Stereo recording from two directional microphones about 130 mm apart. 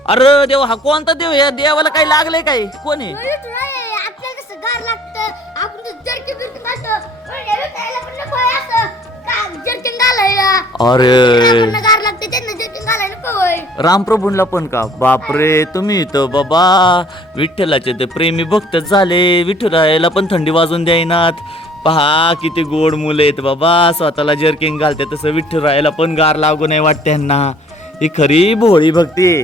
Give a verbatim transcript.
अरे देव, हा कोणता देव? या देवाला काही लागलंय काय? कोण आहे? आपल्याला कसं गार लागतं, आपण जर्किन बिर्किन घालतो, त्याला पण नको असं का जर्किन घालायला. अरे गार लागते त्यांना जर्किन घालायला नको. रामप्रभूंला पण का? बापरे, तुम्ही तर बाबा विठ्ठलाचे ते प्रेमी भक्तच झाले. विठ्ठलाला पण थंडी वाजून द्यायनात. पहा किती गोड मुलं आहेत बाबा, स्वतःला जर्किन घालते तसं विठ्ठलाला पण गार लागू नाही वाटत त्यांना. ही खरी भोळी भक्ती.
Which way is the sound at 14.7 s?
20° left (ahead or behind).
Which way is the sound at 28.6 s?
40° left (ahead or behind).